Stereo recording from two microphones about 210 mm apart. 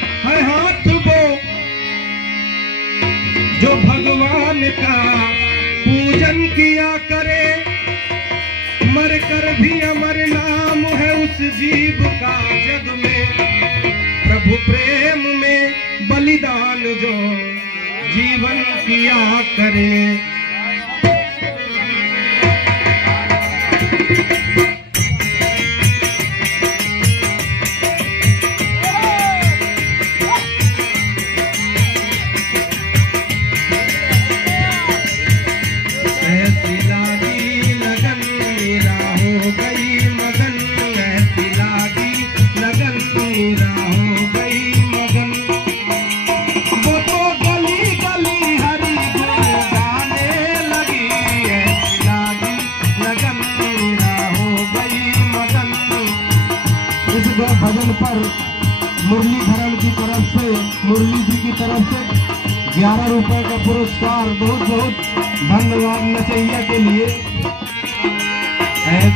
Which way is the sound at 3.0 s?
60° right (ahead or behind).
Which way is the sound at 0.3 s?
60° right (ahead or behind).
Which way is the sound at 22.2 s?
60° right (ahead or behind).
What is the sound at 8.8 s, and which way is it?
Music, 60° right (ahead or behind).